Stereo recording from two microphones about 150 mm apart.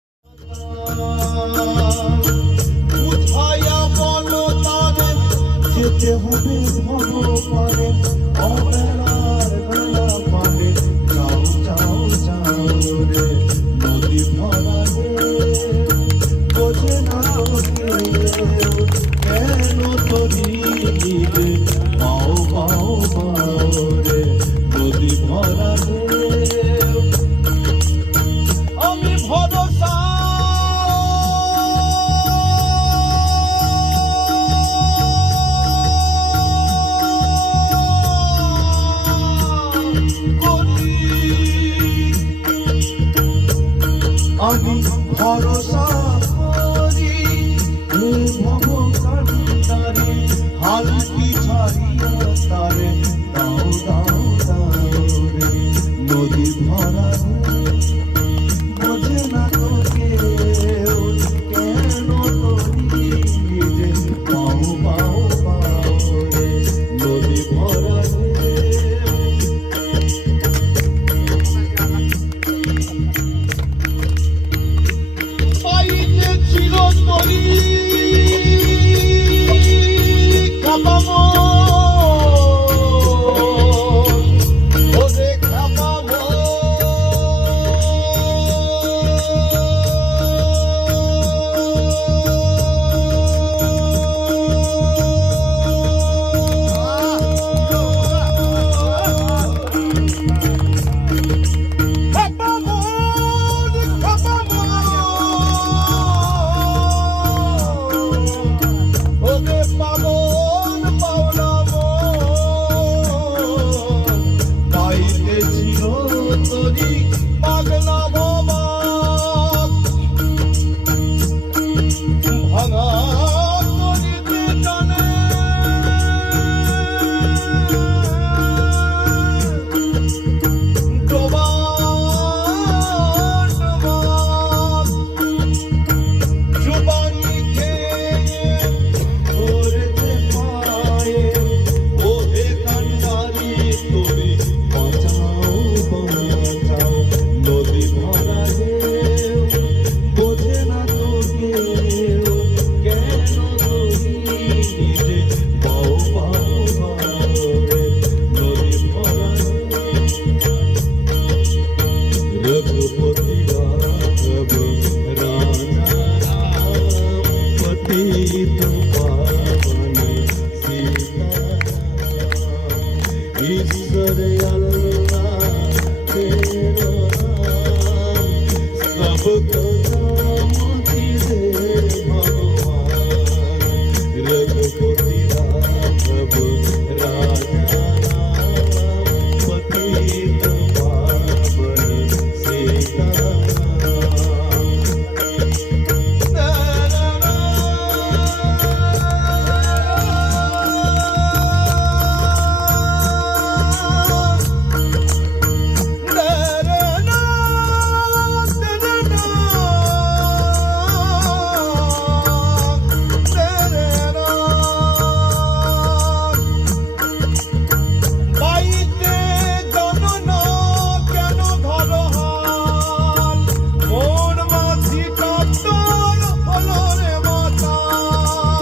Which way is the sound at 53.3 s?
25° left (ahead or behind).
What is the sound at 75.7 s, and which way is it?
Music, 40° left (ahead or behind).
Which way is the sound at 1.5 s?
Centre (ahead or behind).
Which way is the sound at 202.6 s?
25° left (ahead or behind).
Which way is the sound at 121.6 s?
25° left (ahead or behind).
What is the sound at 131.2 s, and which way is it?
Music, 25° left (ahead or behind).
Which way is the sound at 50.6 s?
30° left (ahead or behind).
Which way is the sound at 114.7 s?
30° left (ahead or behind).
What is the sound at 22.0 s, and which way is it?
Music, 35° left (ahead or behind).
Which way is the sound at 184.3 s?
50° left (ahead or behind).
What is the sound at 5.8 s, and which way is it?
Music, 40° left (ahead or behind).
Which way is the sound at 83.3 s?
45° left (ahead or behind).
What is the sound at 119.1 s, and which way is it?
Music, 15° right (ahead or behind).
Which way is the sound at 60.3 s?
25° left (ahead or behind).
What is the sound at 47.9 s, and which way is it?
Music, 30° left (ahead or behind).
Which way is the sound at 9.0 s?
35° left (ahead or behind).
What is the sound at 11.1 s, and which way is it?
Music, 35° left (ahead or behind).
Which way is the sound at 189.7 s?
50° left (ahead or behind).